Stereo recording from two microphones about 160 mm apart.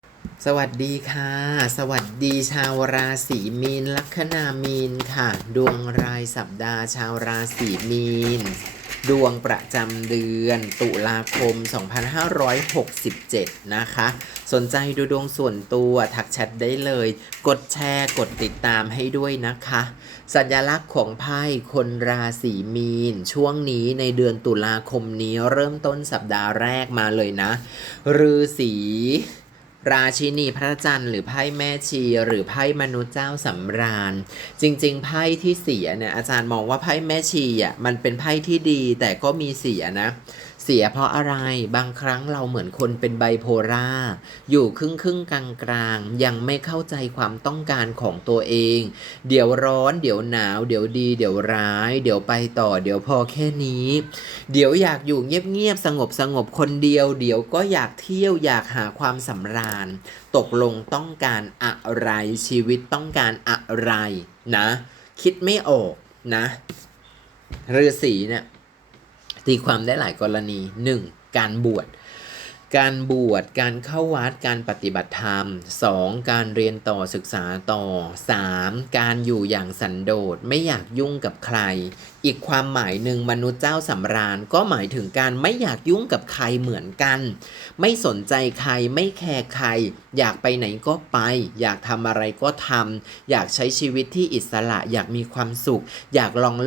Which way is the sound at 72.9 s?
25° left (ahead or behind).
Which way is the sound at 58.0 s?
20° left (ahead or behind).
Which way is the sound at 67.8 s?
25° left (ahead or behind).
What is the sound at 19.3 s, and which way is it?
Speech, 20° left (ahead or behind).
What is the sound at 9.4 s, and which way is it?
Speech, 15° left (ahead or behind).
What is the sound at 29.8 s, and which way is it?
Speech, 25° left (ahead or behind).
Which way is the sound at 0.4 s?
20° left (ahead or behind).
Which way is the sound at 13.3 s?
15° left (ahead or behind).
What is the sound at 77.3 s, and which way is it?
Speech, 25° left (ahead or behind).